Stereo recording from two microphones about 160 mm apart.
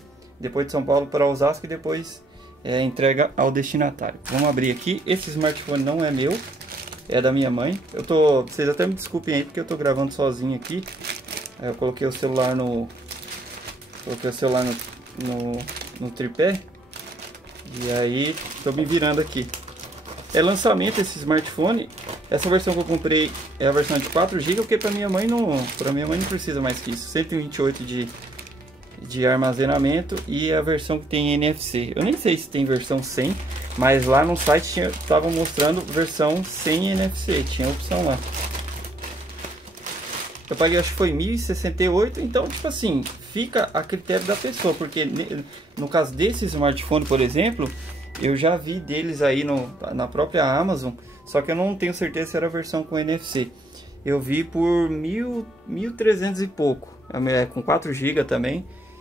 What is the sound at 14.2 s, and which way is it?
Speech, 25° right (ahead or behind).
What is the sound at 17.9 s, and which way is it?
Speech, 30° right (ahead or behind).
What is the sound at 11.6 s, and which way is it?
Speech, 25° right (ahead or behind).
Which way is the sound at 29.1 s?
25° right (ahead or behind).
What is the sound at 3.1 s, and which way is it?
Speech, 55° right (ahead or behind).